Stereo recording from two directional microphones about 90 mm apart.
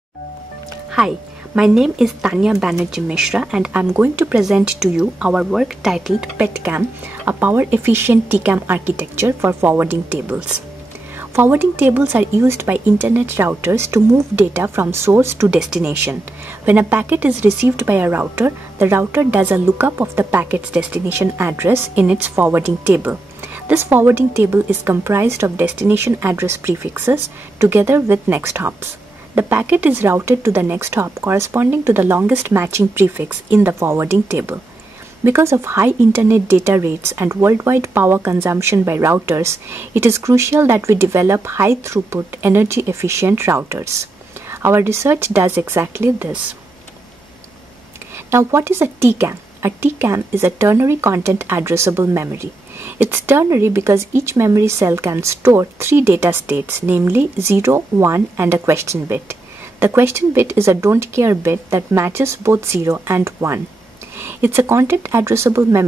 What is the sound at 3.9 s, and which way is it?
Speech, 20° right (ahead or behind).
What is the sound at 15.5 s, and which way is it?
Speech, 10° right (ahead or behind).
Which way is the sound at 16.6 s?
20° right (ahead or behind).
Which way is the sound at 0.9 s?
10° right (ahead or behind).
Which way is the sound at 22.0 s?
15° right (ahead or behind).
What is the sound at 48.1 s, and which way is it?
A woman's voice, 30° right (ahead or behind).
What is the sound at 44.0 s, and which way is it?
Speech, 30° right (ahead or behind).